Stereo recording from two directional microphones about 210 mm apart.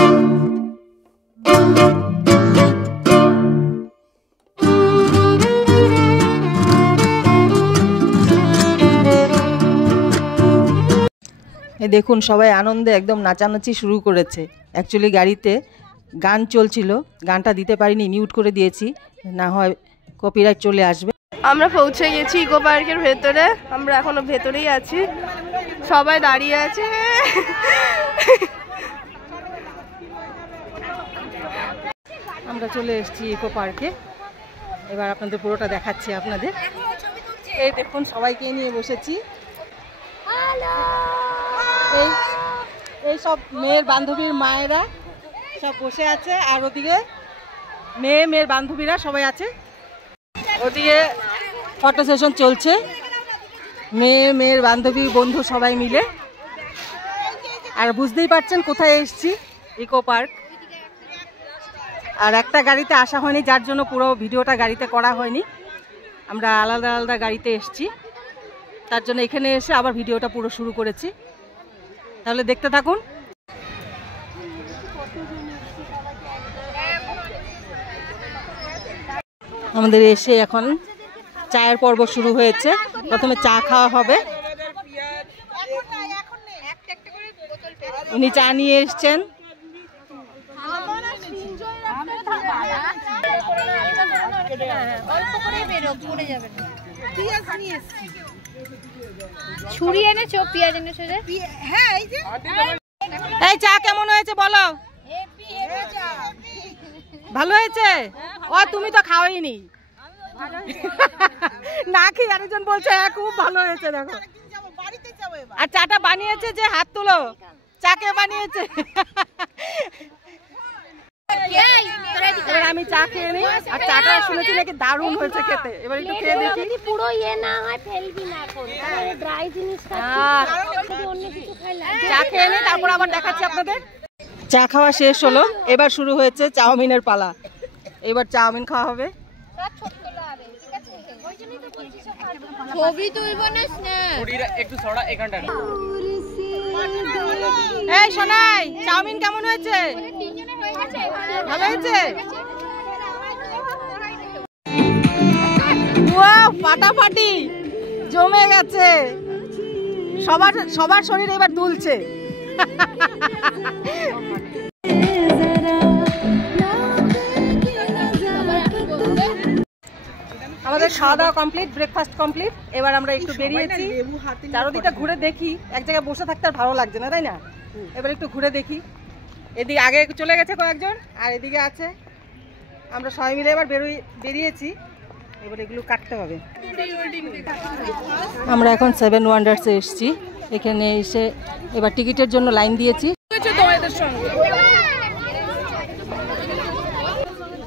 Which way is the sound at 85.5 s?
30° right (ahead or behind).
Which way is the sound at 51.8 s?
25° left (ahead or behind).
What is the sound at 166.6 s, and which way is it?
Music, 30° right (ahead or behind).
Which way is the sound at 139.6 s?
20° left (ahead or behind).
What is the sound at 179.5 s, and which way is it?
Speech, centre (ahead or behind).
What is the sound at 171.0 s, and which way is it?
A woman's voice, 10° right (ahead or behind).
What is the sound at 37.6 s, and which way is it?
Speech, 10° right (ahead or behind).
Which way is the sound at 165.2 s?
15° right (ahead or behind).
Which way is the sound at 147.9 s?
5° left (ahead or behind).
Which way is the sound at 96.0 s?
40° right (ahead or behind).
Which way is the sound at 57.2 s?
25° left (ahead or behind).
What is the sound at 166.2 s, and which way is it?
Music, 50° right (ahead or behind).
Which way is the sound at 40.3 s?
20° left (ahead or behind).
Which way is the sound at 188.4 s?
25° left (ahead or behind).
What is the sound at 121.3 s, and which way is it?
A child's voice, 60° left (ahead or behind).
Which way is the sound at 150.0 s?
30° right (ahead or behind).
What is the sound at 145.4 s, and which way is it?
Speech, 15° right (ahead or behind).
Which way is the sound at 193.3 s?
50° left (ahead or behind).